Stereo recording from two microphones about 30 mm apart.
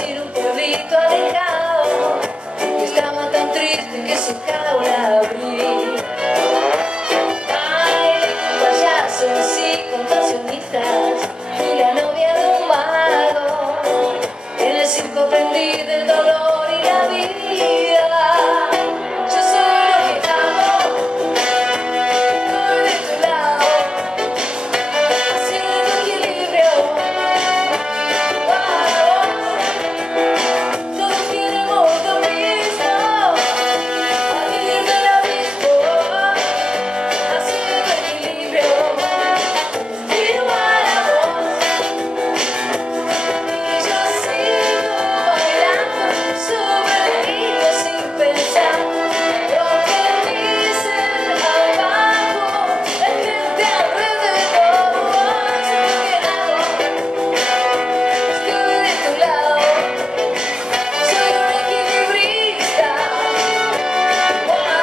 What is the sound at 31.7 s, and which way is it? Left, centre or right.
Music, right.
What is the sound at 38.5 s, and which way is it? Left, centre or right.
Music, right.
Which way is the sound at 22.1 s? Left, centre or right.
Right.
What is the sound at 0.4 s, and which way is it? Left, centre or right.
Music, right.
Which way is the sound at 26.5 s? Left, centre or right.
Right.